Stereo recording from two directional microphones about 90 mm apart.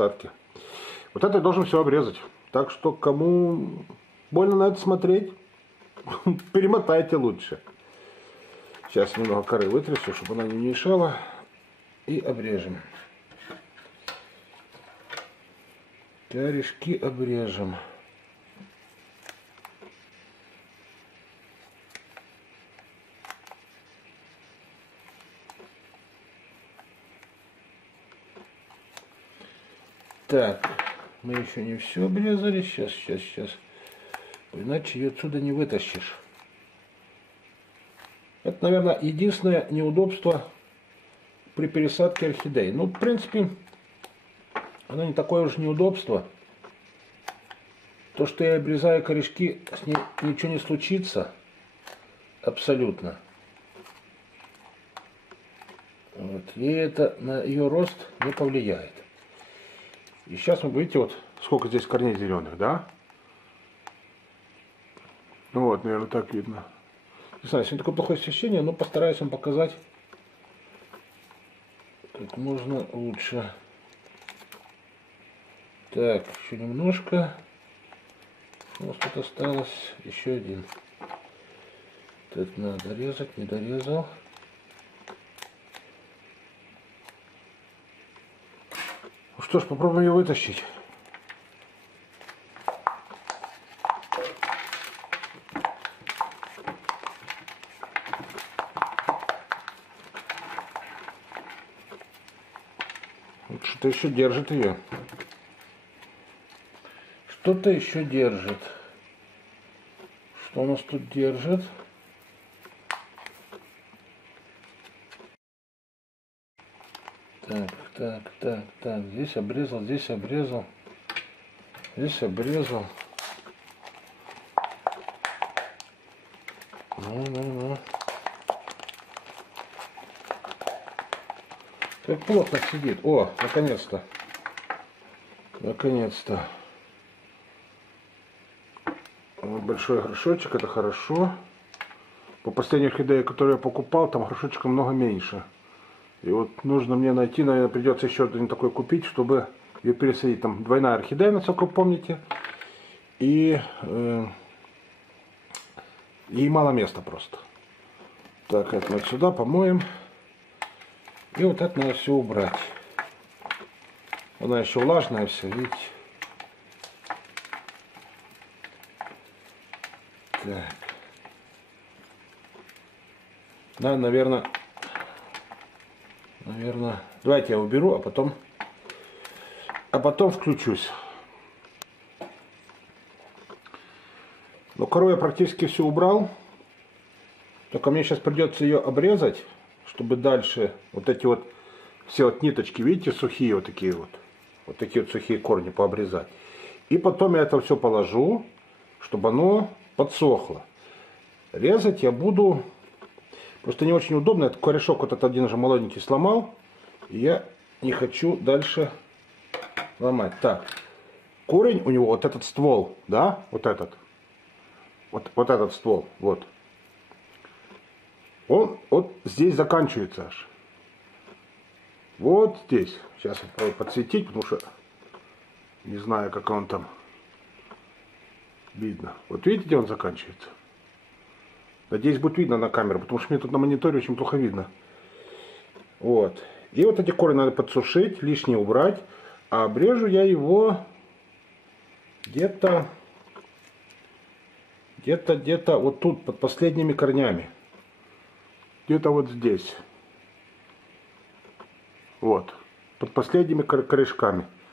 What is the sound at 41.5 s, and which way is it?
Speech, 25° left (ahead or behind).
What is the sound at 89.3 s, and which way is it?
Speech, 25° left (ahead or behind).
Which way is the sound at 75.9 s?
25° left (ahead or behind).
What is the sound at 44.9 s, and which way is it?
Speech, 30° left (ahead or behind).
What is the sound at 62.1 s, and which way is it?
Speech, 20° left (ahead or behind).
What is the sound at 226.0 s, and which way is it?
Speech, 15° left (ahead or behind).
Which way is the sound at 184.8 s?
25° left (ahead or behind).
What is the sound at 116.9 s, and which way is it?
Speech, 25° left (ahead or behind).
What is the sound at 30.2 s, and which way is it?
Speech, 30° left (ahead or behind).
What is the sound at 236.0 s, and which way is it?
Speech, 20° left (ahead or behind).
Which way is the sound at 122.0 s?
35° left (ahead or behind).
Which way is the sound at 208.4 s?
25° left (ahead or behind).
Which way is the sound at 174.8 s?
20° left (ahead or behind).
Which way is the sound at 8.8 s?
20° left (ahead or behind).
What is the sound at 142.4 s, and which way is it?
Speech, 20° left (ahead or behind).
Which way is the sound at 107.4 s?
30° left (ahead or behind).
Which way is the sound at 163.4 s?
20° left (ahead or behind).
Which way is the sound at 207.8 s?
25° left (ahead or behind).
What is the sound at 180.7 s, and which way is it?
A man's voice, 20° left (ahead or behind).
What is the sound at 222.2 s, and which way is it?
Speech, 20° left (ahead or behind).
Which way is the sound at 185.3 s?
20° left (ahead or behind).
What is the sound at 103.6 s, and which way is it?
Speech, 25° left (ahead or behind).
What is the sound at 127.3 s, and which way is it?
Crumpling, 20° left (ahead or behind).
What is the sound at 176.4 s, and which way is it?
Speech, 25° left (ahead or behind).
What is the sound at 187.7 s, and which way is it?
Speech, 25° left (ahead or behind).